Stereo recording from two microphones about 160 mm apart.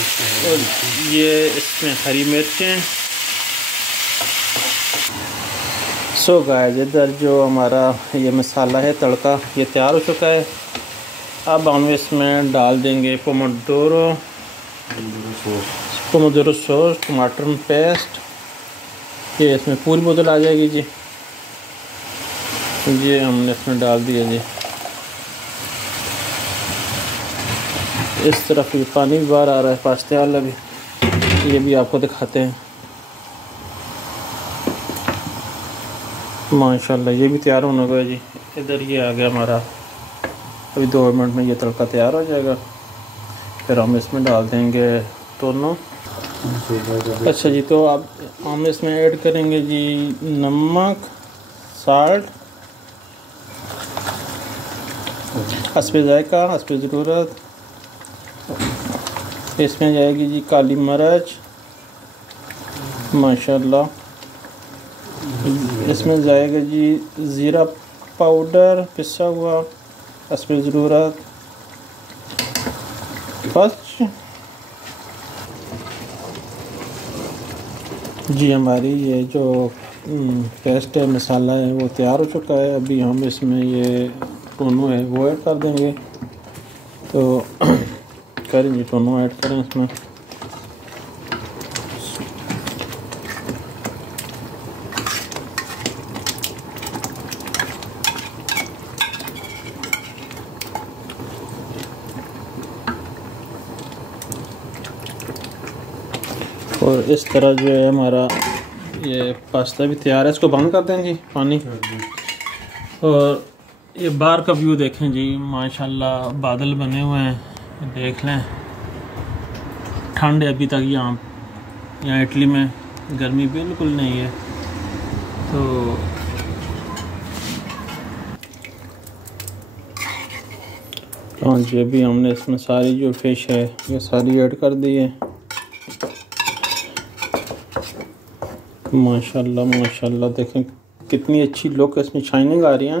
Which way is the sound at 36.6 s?
20° right (ahead or behind).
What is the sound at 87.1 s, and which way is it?
Speech, 30° right (ahead or behind).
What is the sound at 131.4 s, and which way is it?
Speech, 35° right (ahead or behind).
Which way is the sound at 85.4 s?
25° right (ahead or behind).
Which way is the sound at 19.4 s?
30° right (ahead or behind).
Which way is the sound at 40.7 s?
20° right (ahead or behind).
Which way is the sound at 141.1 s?
25° right (ahead or behind).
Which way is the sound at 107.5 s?
10° right (ahead or behind).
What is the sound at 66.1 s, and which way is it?
Speech, 35° right (ahead or behind).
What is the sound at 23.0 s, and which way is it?
Speech, 20° right (ahead or behind).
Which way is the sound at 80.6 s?
25° right (ahead or behind).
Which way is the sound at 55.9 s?
25° right (ahead or behind).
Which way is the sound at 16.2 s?
25° right (ahead or behind).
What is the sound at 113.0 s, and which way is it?
Speech, centre (ahead or behind).